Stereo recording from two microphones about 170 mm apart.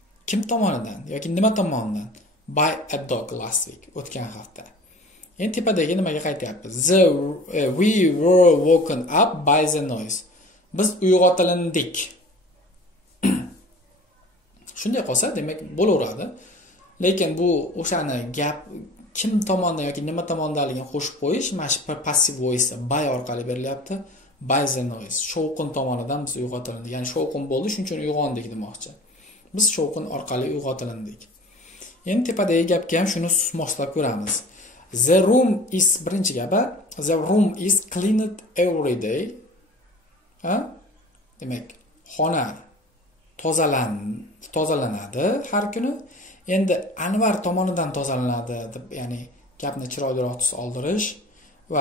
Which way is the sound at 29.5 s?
50° left (ahead or behind).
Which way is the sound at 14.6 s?
50° left (ahead or behind).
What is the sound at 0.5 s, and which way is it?
Speech, 45° left (ahead or behind).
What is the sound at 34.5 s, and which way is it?
Speech, 45° left (ahead or behind).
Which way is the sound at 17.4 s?
45° left (ahead or behind).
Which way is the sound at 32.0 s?
50° left (ahead or behind).